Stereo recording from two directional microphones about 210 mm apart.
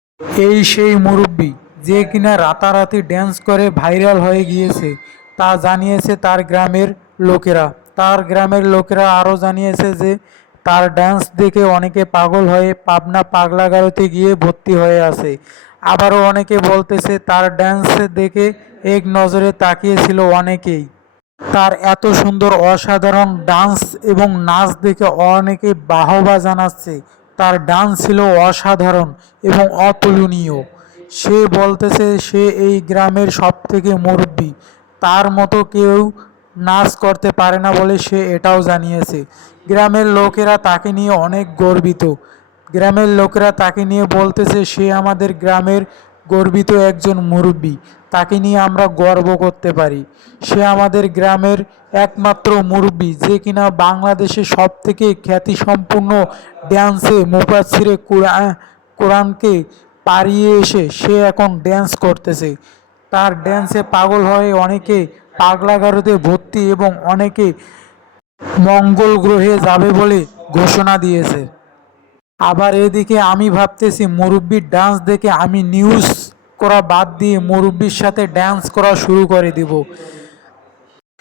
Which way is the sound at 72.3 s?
45° left (ahead or behind).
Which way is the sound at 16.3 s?
50° left (ahead or behind).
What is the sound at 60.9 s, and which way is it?
A man's voice, 55° left (ahead or behind).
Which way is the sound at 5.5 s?
45° left (ahead or behind).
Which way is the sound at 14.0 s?
55° left (ahead or behind).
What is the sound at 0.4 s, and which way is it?
A man's voice, 50° left (ahead or behind).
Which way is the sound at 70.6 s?
55° left (ahead or behind).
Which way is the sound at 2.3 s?
50° left (ahead or behind).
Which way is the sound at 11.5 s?
55° left (ahead or behind).